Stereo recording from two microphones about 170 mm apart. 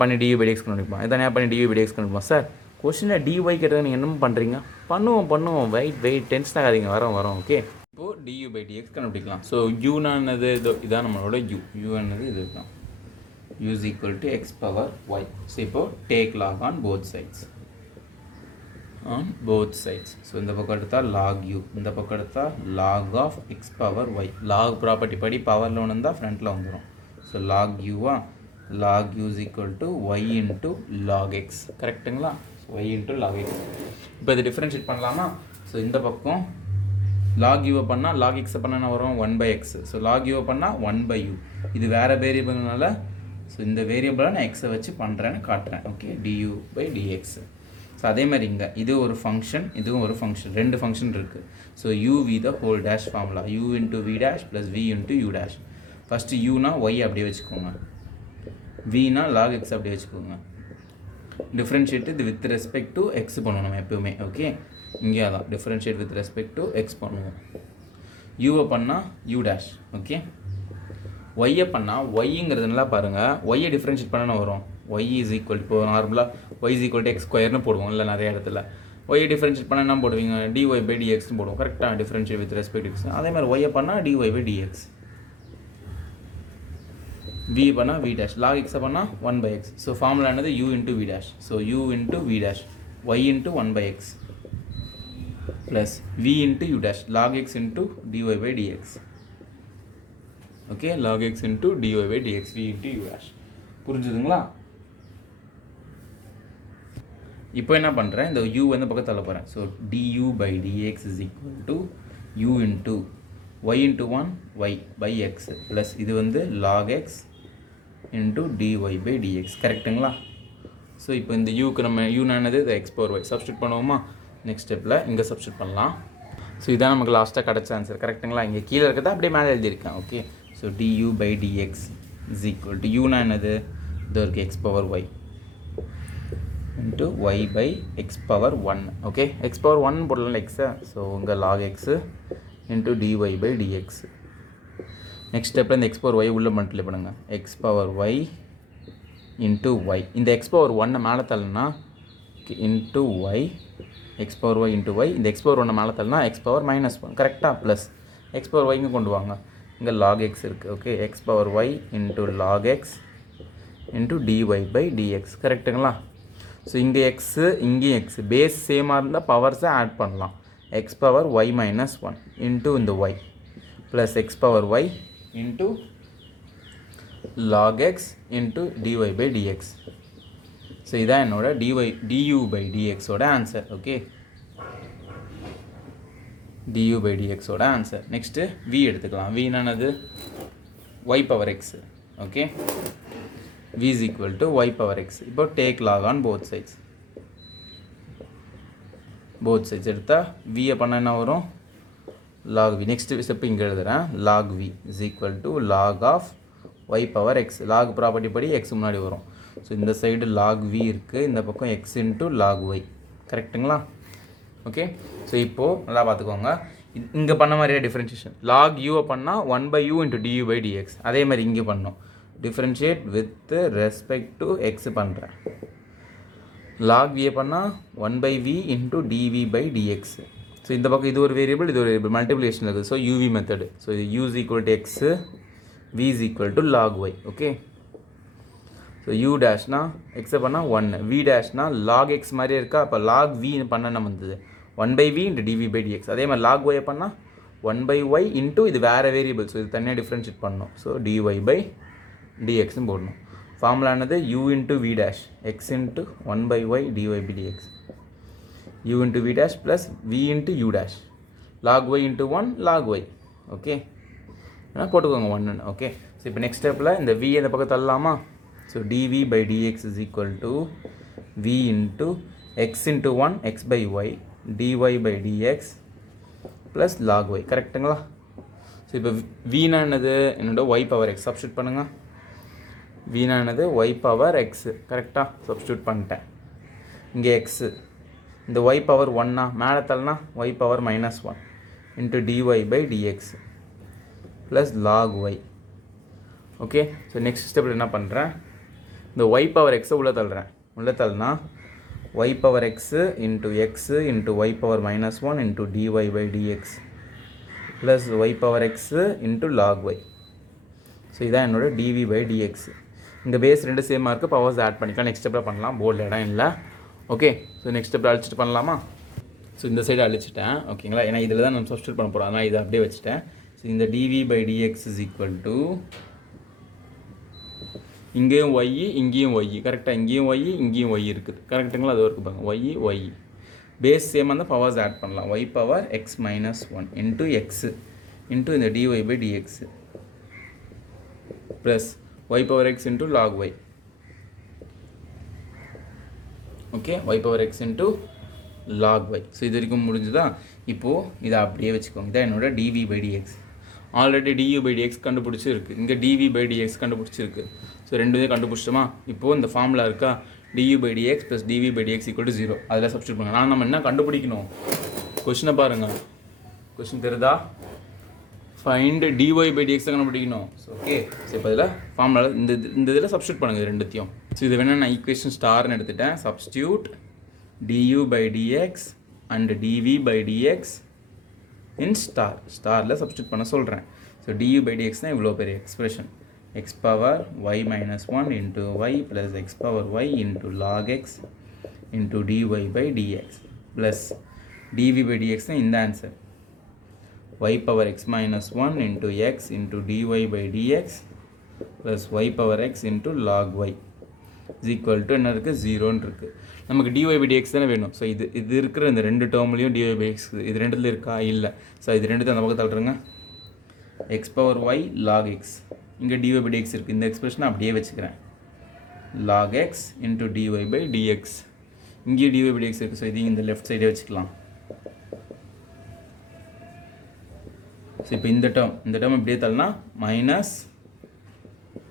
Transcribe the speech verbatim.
பண்ணி due by dx கண்டுபிடிப்போம், இது தனியாக பண்ணி டியூ பை டிஎக்ஸ் கண்டுபிடிப்போம். சார் கொஸ்டினில் டிஒய் கேட்டது நீங்கள் என்ன பண்ணுறீங்க? பண்ணுவோம் பண்ணுவோம் வெயிட் வெயிட் டென்ஷன் ஆகாதீங்க, வரோம் வரோம் ஓகே. இப்போது டியூ பை டிஎக்ஸ் கண்டுபிடிக்கலாம். ஸோ யூனானது இது இதான் நம்மளோட யூ யூனது இது தான் u is equal to x power y. So இப்போது take lock on both sides on both sides. So இந்த பக்கம் எடுத்தால் log u, இந்த பக்கம் எடுத்தால் log of x power y. log property படி பவரில் ஒன்று இருந்தால் ஃப்ரண்ட்டில் வந்துடும். So log u-வா log u is equal to y into log x. கரெக்டுங்களா? So y into log x. இப்போ இது டிஃப்ரென்ஷியேட் பண்ணலாமா? ஸோ இந்த பக்கம் log u பண்ணால் log x பண்ணால் என்ன வரும்? One by X. So log u பண்ணால் ஒன் பை யூ. இது வேறு வேரியபிள்னால ஸோ இந்த வேரியபிளை நான் எக்ஸை வச்சு பண்ணுறேன்னு காட்டுறேன். Okay, du by dx. So அதே மாதிரி இங்கே இது ஒரு ஃபங்க்ஷன், இதுவும் ஒரு ஃபங்க்ஷன், ரெண்டு ஃபங்க்ஷன் இருக்குது. So u v the whole dash formula u into v dash plus v into u dash. First யூனா y அப்படியே வச்சுக்கோங்க, vனா log x அப்படியே வச்சுக்கோங்க. டிஃப்ரென்ஷியேட் இது வித் ரெஸ்பெக்ட் டு எக்ஸ் பண்ணணும் நம்ம எப்போவுமே. ஓகே, இங்கே அதான் differentiate with respect to X பண்ணுவோம். யூவை பண்ணால் u dash. ஓகே, ஒய்யை பண்ணால் ஒய்ங்கிறதுனால பாருங்கள், ஒய்யை டிஃப்ரென்ஷியேட் பண்ணால் வரும் y is equal to, இப்போ நார்மலாக y is equal to x ஸ்கொயர்னு போடுவோம் இல்லை நிறைய இடத்துல. ஒய்யை டிஃப்ரென்ஷியேட் பண்ணால் என்ன போடுவீங்க? dy by dxன்னு போடுவோம். கரெக்டாக டிஃப்ரென்ஷியேட் வித் ரெஸ்பெக்ட் எக்ஸ். அதே மாதிரி ஒய்யை பண்ணால் dy by dx, v பண்ணால் v dash, log x பண்ணால் one by x. So formula என்னது? u into v dash. So u into v dash y into one by x plus v into u dash log x into dy by dx. Okay, log x into dy by dx v into u dash. புரிஞ்சுதுங்களா? இப்போ என்ன பண்ணுறேன்? இந்த u வந்து பக்கத்தில் தள்ள போகிறேன். So du by dx is equal to u into y into one y by x plus இது வந்து log x into dy by dx. கரெக்டுங்களா? ஸோ இப்போ இந்த யூக்கு நம்ம யூ நானது இது எக்ஸ் பவர் ஒய் சப்ஸ்டியூட் பண்ணுவோமா? நெக்ஸ்ட் ஸ்டெப்பில் இங்கே சப்ஸ்டியூட் பண்ணலாம். ஸோ இதான் நமக்கு லாஸ்ட்டாக கிடச்ச ஆன்சர். கரெக்டுங்களா? இங்கே கீழே இருக்கிறதா அப்படியே மேலே எழுதியிருக்கேன். Okay, so du by dx is equal to யூனா என்னது? இது இருக்குது X power Y into y by x power one. Okay, x power one போடலாம் எக்ஸை. ஸோ உங்கள் log x into dy by dx. Next ஸ்டெப்பில் இந்த x power y உள்ளே multiply பண்ணுங்கள். x power y into y. இந்த x power ஒன்னை மேலே தள்ளினா into y, x power y into y. இந்த x power ஒன்னை மேலே தள்ளினா x power மைனஸ் ஒன். கரெக்டாக? ப்ளஸ் x power y இங்கே கொண்டு வாங்க, இங்கே log x இருக்குது. Okay, x power y into log x into dy by dx. கரெக்டுங்களா? ஸோ இங்கே எக்ஸு இங்கேயும் எக்ஸ் பேஸ் சேமாக இருந்தால் பவர்ஸை ஆட் பண்ணலாம். X power Y minus one into இந்த Y plus X power Y into log x into dy by dx. So இதான் என்னோட dy due by டிஎக்ஸோட answer. Okay, du by dxோட answer. Next v எடுத்துக்கலாம். v என்னது? y power x. Okay, v is equal to y power x. இப்போ take log on both sides. both sides எடுத்தா v பண்ண என்ன வரும்? log v. Next step இங்கே எழுதுறேன். log v is equal to log of y power x. log property படி x முன்னாடி வரும். ஸோ இந்த சைடு log v இருக்குது, இந்த பக்கம் x into log y. கரெக்டுங்களா? ஓகே, ஸோ இப்போது நல்லா பார்த்துக்கோங்க. இங்கே பண்ண மாதிரியே டிஃப்ரென்ஷியேஷன் log u பண்ணால் one by you into du by dx. அதே மாதிரி இங்கே பண்ணோம். Differentiate with respect to X பண்ணுறேன். லாக் வியை பண்ணால் one by we into TV by dx. So இந்த பக்கம் இது ஒரு வேரியபிள், இது ஒரு வேரியபிள், மல்டிப்ளிகேஷன் இருக்குது. So UV method. ஸோ இது u is equal to x, v is equal to log y. Okay, so u டேஷ்னா எக்ஸை பண்ணால் ஒன்று, v டேஷ்னா லாக் எக்ஸ் மாதிரியே இருக்கா. அப்போ லாக் v பண்ண நம்ம வந்தது one by we into TV by dx. அதே மாதிரி லாக் ஒயை பண்ணால் ஒன் பை ஒய் இன்ட்டு இது வேறு வேரியபிள். ஸோ இது தனியாக டிஃப்ரென்ஷியேட் பண்ணணும். ஸோ டிஒய் பை டிஎக்ஸ்னு போடணும். ஃபார்முலானது u into V dash X into one by Y dy by dx, u into v dash plus v into u dash, log y into one log y. Okay, ஆனால் போட்டுக்கோங்க ஒன்று. Okay, so இப்போ next ஸ்டெப்பில் இந்த v இந்த பக்கம் தள்ளலாமா. So dv by dx is equal to v into x into one x by y dy by dx plus log y. கரெக்டுங்களா? So இப்போ vனா என்னது, என்னோட y பவர் x சப்ஸ்டியூட் பண்ணுங்கள். vனா என்னது y பவர் x. கரெக்டாக சப்ஸ்டியூட் பண்ணிட்டேன். இங்கே x, இந்த y பவர் ஒன்னா மேலே தள்ளனா y power minus one into dy by dx plus lock Y. Okay, so next ஸ்டெப்பில் என்ன பண்ணுறேன், இந்த y பவர் எக்ஸை உள்ளே தள்ளுறேன். உள்ளே தள்ளினா y power x into x into y power minus one into dy by dx plus y power x into log Y. So இதான் என்னோட TV by dx. இந்த பேஸ் ரெண்டு சேமாக இருக்குது, பவர்ஸ் ஆட் பண்ணிக்கலாம். நெக்ஸ்ட் ஸ்டெப்பில் பண்ணலாம், போர்டில் இடம் இல்லை. ஓகே, ஸோ நெக்ஸ்ட் ஸ்டெப்பில் அழிச்சிட்டு பண்ணலாமா. ஸோ இந்த சைடு அழிச்சிட்டேன். ஓகேங்களா, ஏன்னா இதில் தான் நம்ம சப்ஸ்டியூட் பண்ண போகிறோம், அதனால் இதை அப்படியே வச்சுட்டேன். ஸோ இந்த TV by dx is equal to இங்கேயும் ஒய் இங்கேயும் ஒய். கரெக்டாக இங்கேயும் ஒய் இங்கேயும் ஒய் இருக்குது. கரெக்டுங்களா? அது இருக்குது பாருங்க, ஒய் ஒய். பேஸ் சேமாக இருந்தால் பவர்ஸ் ஆட் பண்ணலாம். Y power X minus one into x into இந்த dy by dx plus Y power X into log Y. Okay, y power X into log Y. So இது வரைக்கும் முடிஞ்சுதான். இப்போது இதை அப்படியே வச்சுக்கோங்க. இதான் என்னோட TV by dx. Already due by dx கண்டுபிடிச்சிருக்கு, இங்கே டிவி பை டிஎக்ஸ் கண்டுபிடிச்சிருக்கு. ஸோ ரெண்டு இதையும் கண்டுபிடிச்சிட்டோமா. இப்போது இந்த ஃபார்முலா இருக்கா, due by dx plus TV by dx equal to zero. அதில் சப்ஸ்டியூட் பண்ணுங்க. ஆனால் நம்ம என்ன கண்டுபிடிக்கணும், கொஸ்டினை பாருங்கள். கொஸ்டின் தெரியுதா, ஃபைண்ட் டிஒய் பை டிஎக்ஸ் தான் கண்டுபிடிக்கணும். ஸோ ஓகே, ஸோ இப்போ இதில் ஃபார்முலா இந்த இந்த இதில் சப்ஸ்டியூட் பண்ணுங்கள் ரெண்டுத்தையும். ஸோ இது வேணால் நான் ஈக்குவேஷன் ஸ்டார்னு எடுத்துட்டேன். Substitute due by dx and TV by dx in star. ஸ்டாரில் சப்ஸ்டியூட் பண்ண சொல்கிறேன். ஸோ டியூ பை டிஎக்ஸ்னால் இவ்வளோ பெரிய expression, X power Y minus one into Y plus X power Y into log x into dy by dx plus TV by டிஎக்ஸ்னால் இந்த answer y power x minus one into x into dy by dx plus y power x into log y is equal to என்ன இருக்குது, ஜீரோன்னு இருக்குது. நமக்கு dy by dx தானே வேணும். So இது இது இருக்கிற இந்த ரெண்டு டேர்ம்லையும் dy by x இது ரெண்டுத்தில் இருக்கா, இல்லை. ஸோ இது ரெண்டுத்தையும் அந்த பக்கம் தள்ளுறங்க. x power y log x, இங்கே dy by dx இருக்குது. இந்த எக்ஸ்பிரஷனை அப்படியே வச்சுக்கிறேன். log x into dy by dx, இங்கே dy by dx இருக்குது. ஸோ இது இந்த லெஃப்ட் சைடே வச்சுக்கலாம். ஸோ இப்போ இந்த டேர்ம் இந்த டேர்ம் இப்படியே தள்ளனா மைனஸ்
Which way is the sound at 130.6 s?
45° left (ahead or behind).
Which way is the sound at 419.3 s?
50° left (ahead or behind).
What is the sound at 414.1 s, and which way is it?
Speech, 50° left (ahead or behind).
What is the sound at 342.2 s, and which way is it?
Speech, 45° left (ahead or behind).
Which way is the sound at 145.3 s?
30° left (ahead or behind).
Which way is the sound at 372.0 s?
45° left (ahead or behind).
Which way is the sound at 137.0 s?
35° left (ahead or behind).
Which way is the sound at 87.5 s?
45° left (ahead or behind).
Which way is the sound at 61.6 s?
50° left (ahead or behind).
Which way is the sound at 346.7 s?
35° left (ahead or behind).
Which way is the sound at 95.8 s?
45° left (ahead or behind).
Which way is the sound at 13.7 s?
50° left (ahead or behind).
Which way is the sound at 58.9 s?
50° left (ahead or behind).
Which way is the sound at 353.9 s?
45° left (ahead or behind).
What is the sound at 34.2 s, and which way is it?
Speech, 30° left (ahead or behind).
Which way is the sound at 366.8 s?
20° left (ahead or behind).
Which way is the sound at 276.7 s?
20° left (ahead or behind).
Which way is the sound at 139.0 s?
20° left (ahead or behind).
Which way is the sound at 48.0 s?
50° left (ahead or behind).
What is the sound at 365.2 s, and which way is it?
Speech, 35° left (ahead or behind).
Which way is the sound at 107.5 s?
55° left (ahead or behind).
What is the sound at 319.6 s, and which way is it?
Speech, 30° left (ahead or behind).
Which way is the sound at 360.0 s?
45° left (ahead or behind).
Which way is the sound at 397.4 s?
45° left (ahead or behind).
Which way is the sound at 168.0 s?
15° left (ahead or behind).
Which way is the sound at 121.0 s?
45° left (ahead or behind).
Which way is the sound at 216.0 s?
10° left (ahead or behind).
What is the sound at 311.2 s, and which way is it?
Speech, 20° left (ahead or behind).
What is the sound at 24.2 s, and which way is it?
Speech, 40° left (ahead or behind).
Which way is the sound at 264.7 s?
25° left (ahead or behind).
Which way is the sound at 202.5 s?
25° left (ahead or behind).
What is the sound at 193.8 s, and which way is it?
Speech, 35° left (ahead or behind).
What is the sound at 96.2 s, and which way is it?
Speech, 45° left (ahead or behind).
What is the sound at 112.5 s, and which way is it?
Speech, 55° left (ahead or behind).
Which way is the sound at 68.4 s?
50° left (ahead or behind).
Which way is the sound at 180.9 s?
25° left (ahead or behind).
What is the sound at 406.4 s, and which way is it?
Speech, 35° left (ahead or behind).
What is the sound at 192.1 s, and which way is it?
Speech, 35° left (ahead or behind).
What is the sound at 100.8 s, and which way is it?
Speech, 45° left (ahead or behind).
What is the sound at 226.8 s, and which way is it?
Speech, 20° left (ahead or behind).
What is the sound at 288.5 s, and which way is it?
Speech, 20° left (ahead or behind).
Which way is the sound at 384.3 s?
60° left (ahead or behind).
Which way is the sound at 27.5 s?
50° left (ahead or behind).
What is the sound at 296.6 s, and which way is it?
Speech, 15° left (ahead or behind).